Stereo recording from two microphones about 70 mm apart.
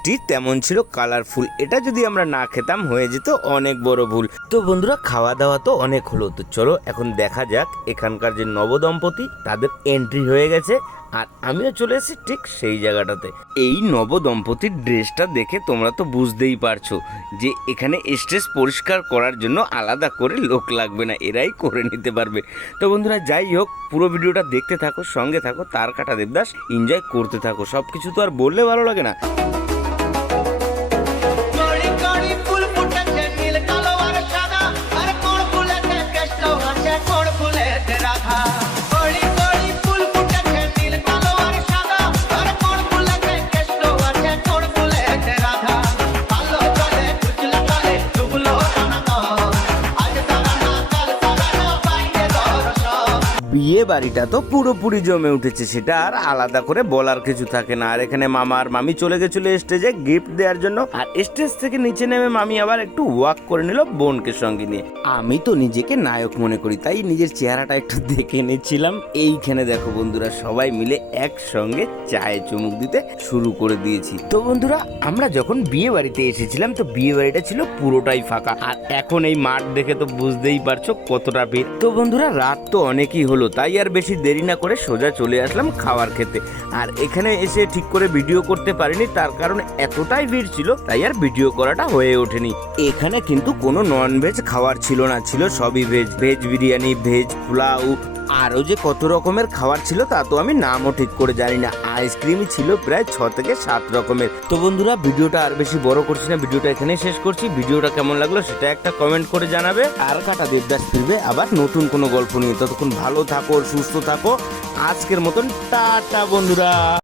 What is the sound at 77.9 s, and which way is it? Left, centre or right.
Speech, left.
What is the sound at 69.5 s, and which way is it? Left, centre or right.
Speech, left.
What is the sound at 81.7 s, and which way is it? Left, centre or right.
Speech, left.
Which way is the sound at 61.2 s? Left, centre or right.
Left.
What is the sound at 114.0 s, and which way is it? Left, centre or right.
Speech, left.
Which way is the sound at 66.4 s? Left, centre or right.
Left.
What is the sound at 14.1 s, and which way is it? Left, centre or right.
Speech, left.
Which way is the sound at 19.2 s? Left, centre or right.
Centre.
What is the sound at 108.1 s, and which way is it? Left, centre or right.
Speech, left.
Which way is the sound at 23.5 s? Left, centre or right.
Left.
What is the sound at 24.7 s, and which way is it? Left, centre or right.
Speech, left.